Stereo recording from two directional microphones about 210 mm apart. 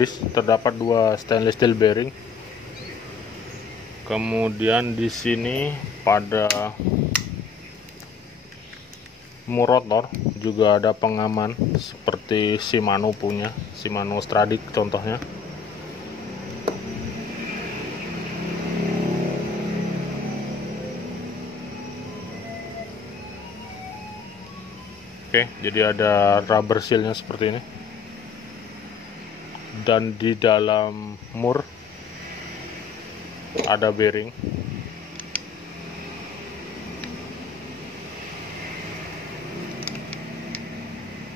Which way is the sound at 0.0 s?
20° left (ahead or behind).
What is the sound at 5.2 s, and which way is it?
Speech, 5° left (ahead or behind).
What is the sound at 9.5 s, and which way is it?
Speech, 15° left (ahead or behind).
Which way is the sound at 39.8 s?
5° left (ahead or behind).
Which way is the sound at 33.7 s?
15° left (ahead or behind).